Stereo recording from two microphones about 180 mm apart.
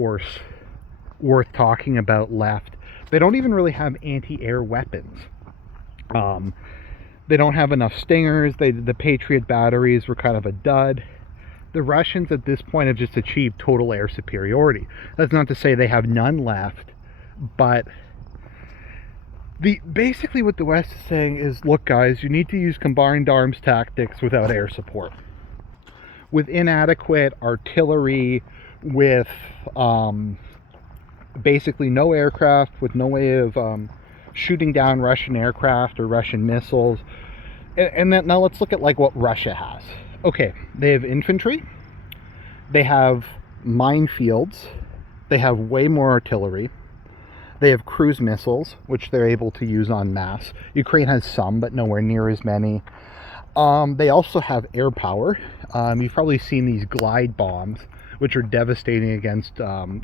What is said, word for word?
force worth talking about left. They don't even really have anti-air weapons. Um, they don't have enough Stingers. They, the Patriot batteries were kind of a dud. The Russians at this point have just achieved total air superiority. That's not to say they have none left, but the basically what the West is saying is, look guys, you need to use combined arms tactics without air support. With inadequate artillery, with um, basically no aircraft, with no way of um, shooting down Russian aircraft or Russian missiles. And, and then now let's look at like what Russia has. Okay, they have infantry, they have minefields, they have way more artillery, they have cruise missiles, which they're able to use en masse. Ukraine has some, but nowhere near as many. Um, they also have air power. Um, you've probably seen these glide bombs, which are devastating against um,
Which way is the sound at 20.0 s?
75° left (ahead or behind).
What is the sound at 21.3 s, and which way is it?
Speech, 25° left (ahead or behind).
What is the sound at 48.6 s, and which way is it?
Speech, 5° left (ahead or behind).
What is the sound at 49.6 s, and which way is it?
Speech, 20° left (ahead or behind).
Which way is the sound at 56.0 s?
40° left (ahead or behind).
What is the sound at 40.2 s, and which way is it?
Speech, 60° left (ahead or behind).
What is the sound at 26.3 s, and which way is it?
Speech, 50° left (ahead or behind).